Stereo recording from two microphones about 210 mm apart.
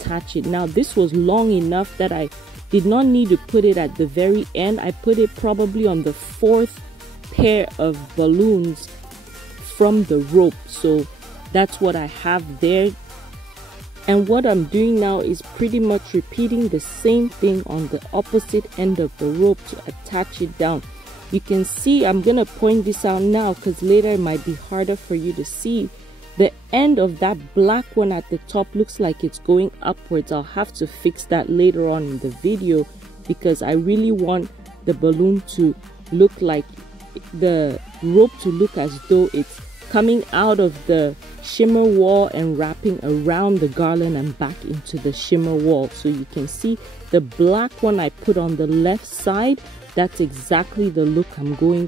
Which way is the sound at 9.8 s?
30° right (ahead or behind).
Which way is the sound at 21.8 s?
20° right (ahead or behind).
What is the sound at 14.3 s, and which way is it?
Speech, 20° right (ahead or behind).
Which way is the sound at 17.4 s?
20° right (ahead or behind).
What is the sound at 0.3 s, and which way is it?
Speech, 25° right (ahead or behind).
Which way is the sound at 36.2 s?
25° right (ahead or behind).